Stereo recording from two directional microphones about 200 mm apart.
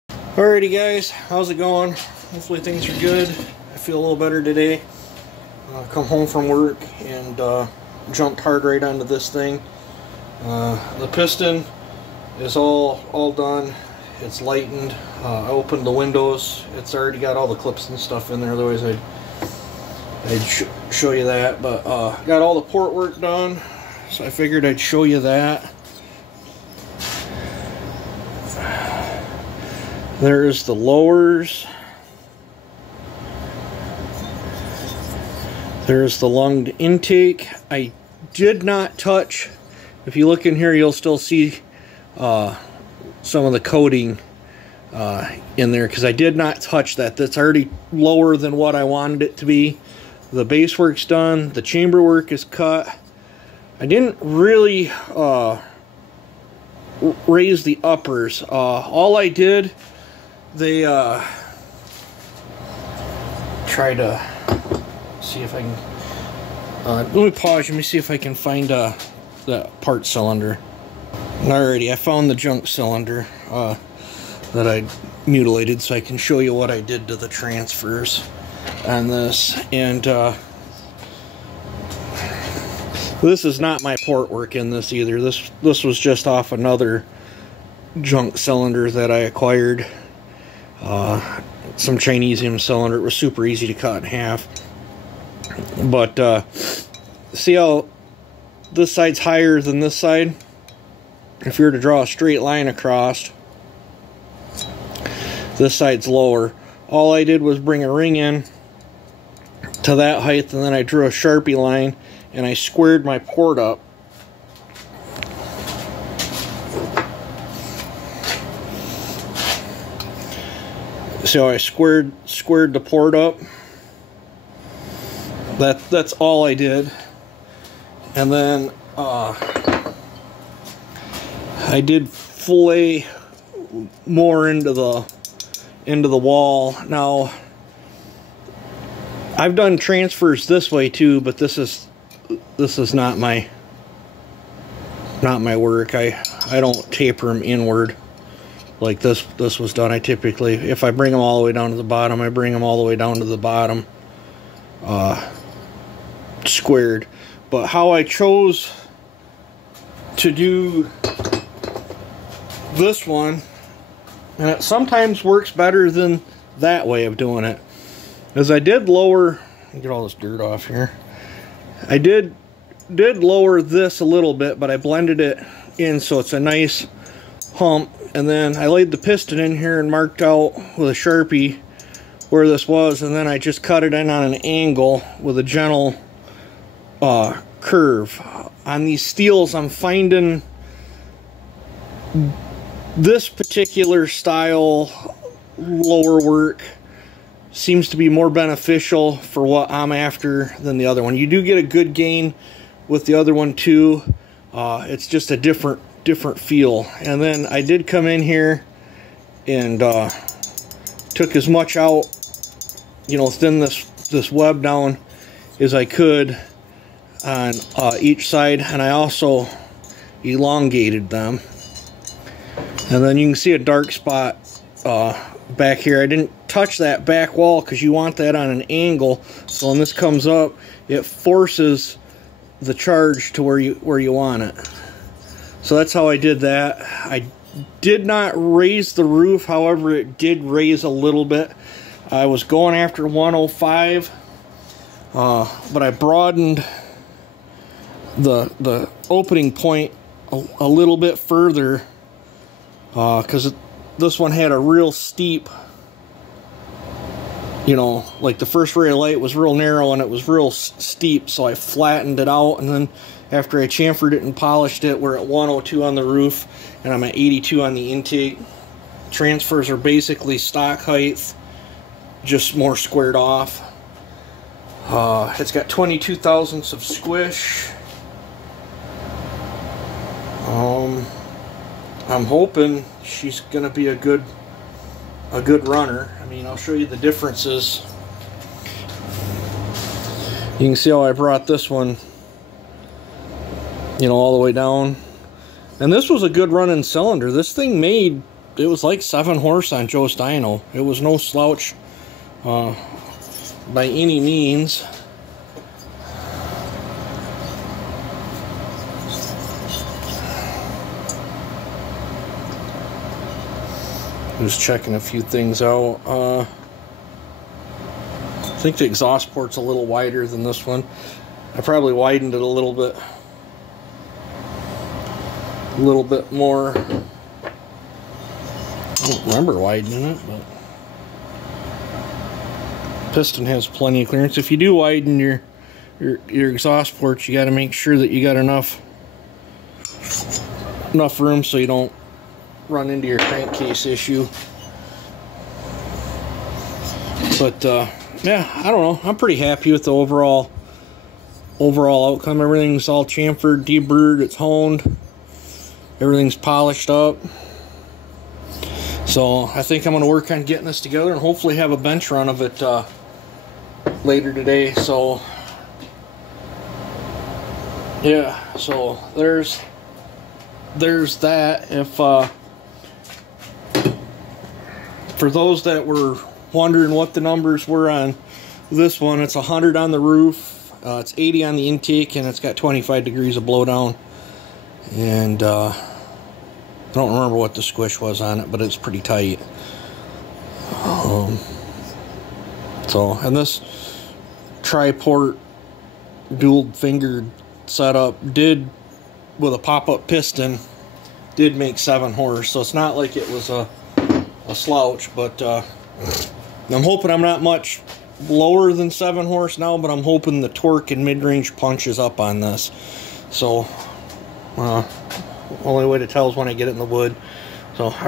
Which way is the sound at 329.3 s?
45° left (ahead or behind).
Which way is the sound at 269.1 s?
50° left (ahead or behind).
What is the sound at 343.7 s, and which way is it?
Speech, 35° left (ahead or behind).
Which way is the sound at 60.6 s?
60° left (ahead or behind).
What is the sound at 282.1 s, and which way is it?
Speech, 25° left (ahead or behind).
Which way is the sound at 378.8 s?
50° left (ahead or behind).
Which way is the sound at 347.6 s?
50° left (ahead or behind).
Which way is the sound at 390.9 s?
35° left (ahead or behind).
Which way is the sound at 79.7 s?
55° left (ahead or behind).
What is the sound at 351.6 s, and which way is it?
Speech, 25° left (ahead or behind).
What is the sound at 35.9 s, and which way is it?
Speech, 5° left (ahead or behind).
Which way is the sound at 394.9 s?
35° left (ahead or behind).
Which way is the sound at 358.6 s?
45° left (ahead or behind).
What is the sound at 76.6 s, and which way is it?
Speech, 65° left (ahead or behind).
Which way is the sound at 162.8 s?
40° left (ahead or behind).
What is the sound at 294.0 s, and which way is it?
Speech, 20° left (ahead or behind).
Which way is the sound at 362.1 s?
40° left (ahead or behind).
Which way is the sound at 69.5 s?
30° left (ahead or behind).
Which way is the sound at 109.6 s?
Centre (ahead or behind).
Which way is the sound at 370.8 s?
55° left (ahead or behind).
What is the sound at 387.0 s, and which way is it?
Speech, 30° left (ahead or behind).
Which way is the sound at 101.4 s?
Centre (ahead or behind).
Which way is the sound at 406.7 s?
55° left (ahead or behind).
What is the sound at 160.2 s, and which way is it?
Speech, 40° left (ahead or behind).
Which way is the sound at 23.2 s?
30° left (ahead or behind).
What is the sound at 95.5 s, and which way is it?
Speech, centre (ahead or behind).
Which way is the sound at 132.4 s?
5° right (ahead or behind).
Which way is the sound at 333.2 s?
45° left (ahead or behind).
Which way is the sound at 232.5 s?
10° left (ahead or behind).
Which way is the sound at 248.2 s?
45° left (ahead or behind).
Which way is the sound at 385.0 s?
40° left (ahead or behind).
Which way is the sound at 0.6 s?
40° left (ahead or behind).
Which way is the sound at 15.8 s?
25° left (ahead or behind).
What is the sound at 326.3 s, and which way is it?
Speech, 10° left (ahead or behind).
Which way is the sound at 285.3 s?
20° left (ahead or behind).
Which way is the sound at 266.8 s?
55° left (ahead or behind).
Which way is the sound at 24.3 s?
65° left (ahead or behind).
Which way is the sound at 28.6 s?
5° left (ahead or behind).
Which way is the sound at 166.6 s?
5° left (ahead or behind).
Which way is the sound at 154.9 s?
Centre (ahead or behind).